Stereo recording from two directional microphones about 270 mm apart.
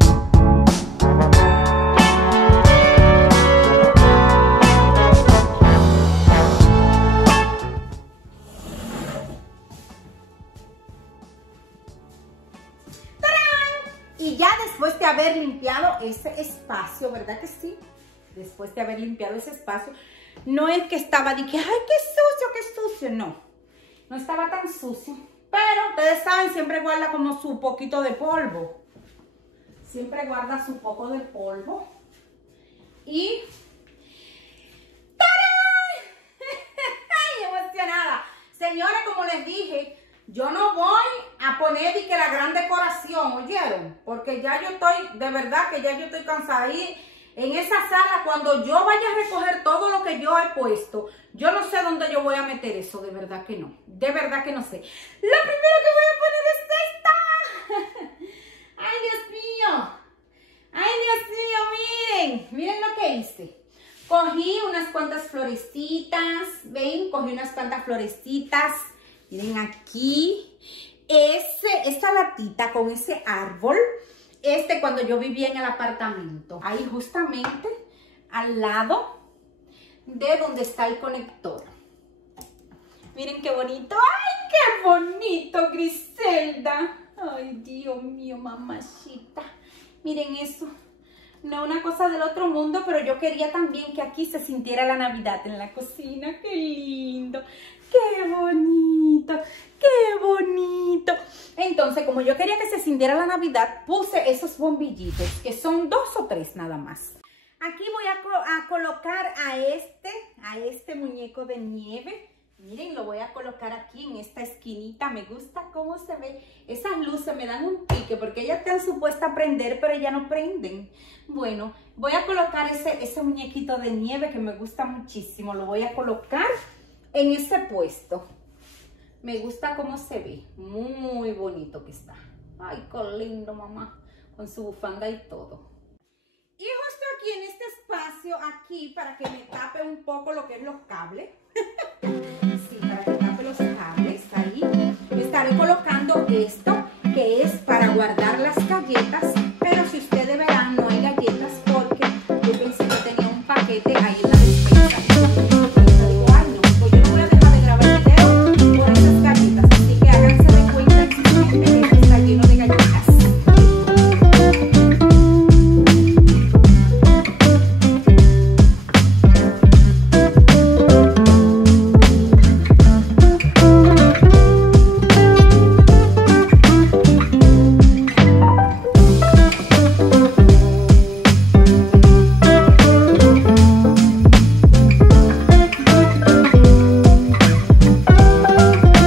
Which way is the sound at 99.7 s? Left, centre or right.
Centre.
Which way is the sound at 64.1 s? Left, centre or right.
Centre.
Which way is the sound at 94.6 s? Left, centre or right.
Centre.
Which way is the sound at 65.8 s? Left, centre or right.
Centre.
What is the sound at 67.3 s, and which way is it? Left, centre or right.
A woman's voice, centre.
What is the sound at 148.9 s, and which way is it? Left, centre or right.
Music, centre.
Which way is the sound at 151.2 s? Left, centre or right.
Centre.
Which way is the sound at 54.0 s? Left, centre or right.
Centre.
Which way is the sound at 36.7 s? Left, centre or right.
Centre.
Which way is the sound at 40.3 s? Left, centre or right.
Centre.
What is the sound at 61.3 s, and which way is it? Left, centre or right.
A child's voice, centre.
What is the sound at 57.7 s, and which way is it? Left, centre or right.
A woman's voice, centre.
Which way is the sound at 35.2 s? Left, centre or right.
Centre.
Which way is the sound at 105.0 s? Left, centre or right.
Centre.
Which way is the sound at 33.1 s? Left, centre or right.
Centre.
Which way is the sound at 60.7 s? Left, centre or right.
Right.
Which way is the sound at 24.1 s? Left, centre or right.
Centre.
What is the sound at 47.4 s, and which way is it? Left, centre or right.
A woman's voice, centre.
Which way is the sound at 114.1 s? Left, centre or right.
Centre.